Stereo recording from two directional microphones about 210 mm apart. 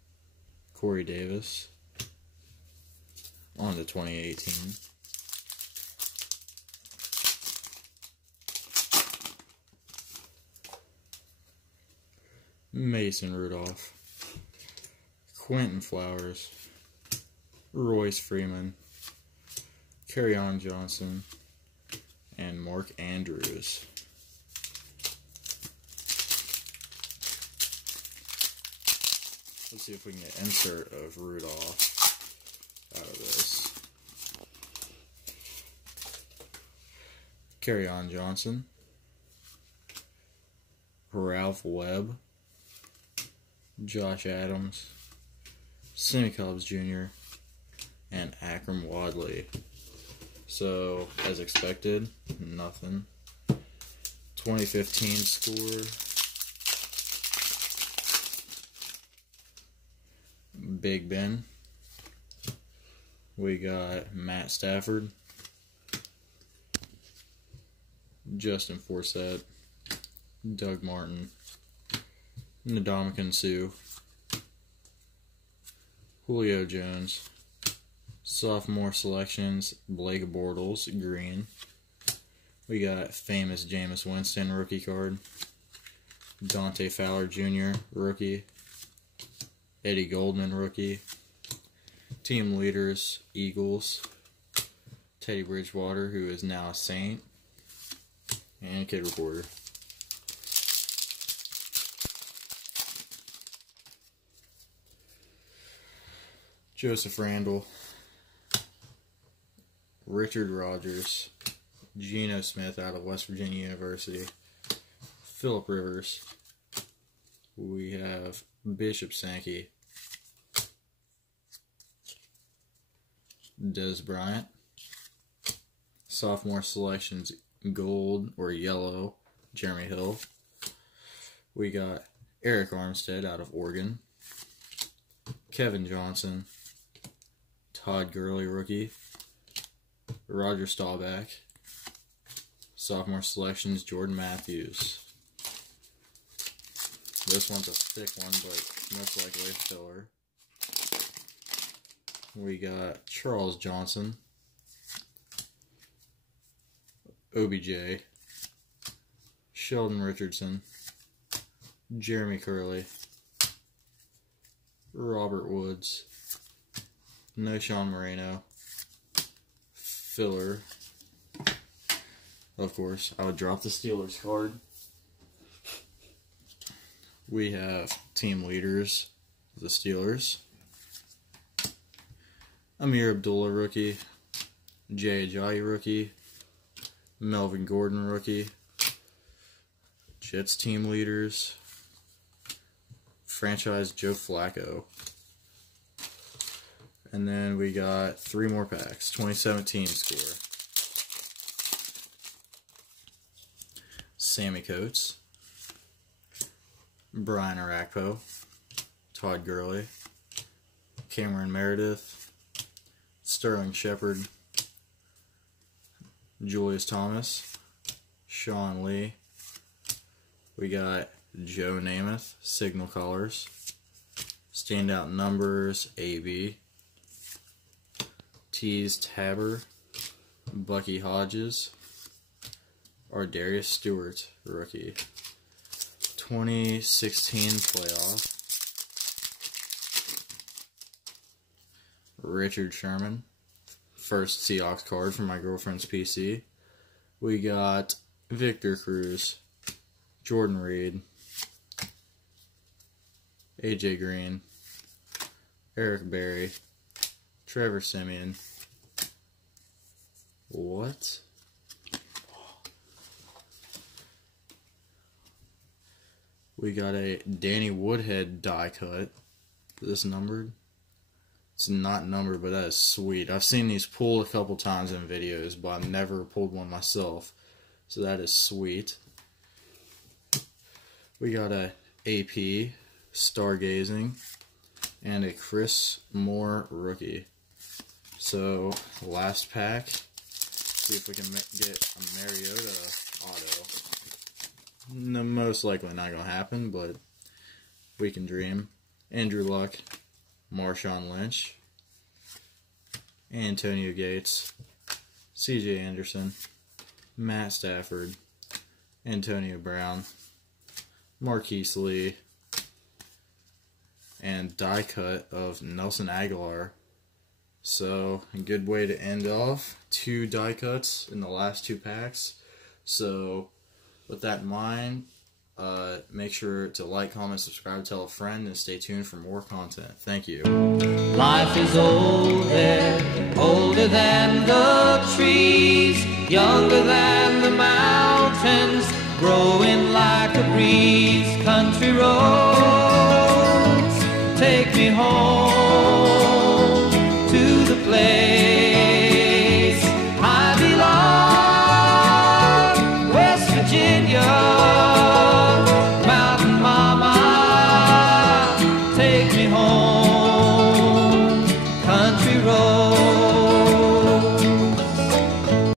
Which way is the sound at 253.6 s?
55° left (ahead or behind).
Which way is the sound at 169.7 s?
55° left (ahead or behind).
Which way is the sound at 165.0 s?
50° left (ahead or behind).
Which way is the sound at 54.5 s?
45° left (ahead or behind).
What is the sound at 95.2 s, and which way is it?
Speech, 55° left (ahead or behind).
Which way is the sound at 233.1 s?
55° left (ahead or behind).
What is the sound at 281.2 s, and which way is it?
Speech, 50° left (ahead or behind).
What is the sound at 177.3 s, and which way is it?
Speech, 50° left (ahead or behind).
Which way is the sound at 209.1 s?
50° left (ahead or behind).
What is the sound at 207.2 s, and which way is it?
Speech, 50° left (ahead or behind).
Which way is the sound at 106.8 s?
50° left (ahead or behind).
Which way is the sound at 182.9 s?
55° left (ahead or behind).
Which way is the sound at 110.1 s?
50° left (ahead or behind).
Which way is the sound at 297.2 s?
50° left (ahead or behind).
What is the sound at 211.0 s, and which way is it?
Speech, 50° left (ahead or behind).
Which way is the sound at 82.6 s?
50° left (ahead or behind).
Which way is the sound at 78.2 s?
45° left (ahead or behind).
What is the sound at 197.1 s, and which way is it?
Speech, 50° left (ahead or behind).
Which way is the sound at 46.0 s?
50° left (ahead or behind).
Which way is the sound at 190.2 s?
55° left (ahead or behind).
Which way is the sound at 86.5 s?
50° left (ahead or behind).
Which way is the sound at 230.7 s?
55° left (ahead or behind).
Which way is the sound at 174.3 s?
10° left (ahead or behind).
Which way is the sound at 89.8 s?
50° left (ahead or behind).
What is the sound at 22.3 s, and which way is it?
Speech, 45° left (ahead or behind).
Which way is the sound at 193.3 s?
55° left (ahead or behind).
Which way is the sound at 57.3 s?
20° left (ahead or behind).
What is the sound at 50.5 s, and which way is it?
Speech, 50° left (ahead or behind).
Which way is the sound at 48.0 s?
50° left (ahead or behind).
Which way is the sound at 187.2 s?
55° left (ahead or behind).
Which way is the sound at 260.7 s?
55° left (ahead or behind).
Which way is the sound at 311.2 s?
55° left (ahead or behind).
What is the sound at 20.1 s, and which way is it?
Speech, 45° left (ahead or behind).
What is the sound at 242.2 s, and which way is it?
Speech, 50° left (ahead or behind).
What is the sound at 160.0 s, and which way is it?
Speech, 55° left (ahead or behind).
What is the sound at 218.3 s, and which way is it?
Speech, 55° left (ahead or behind).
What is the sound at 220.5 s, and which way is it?
Speech, 55° left (ahead or behind).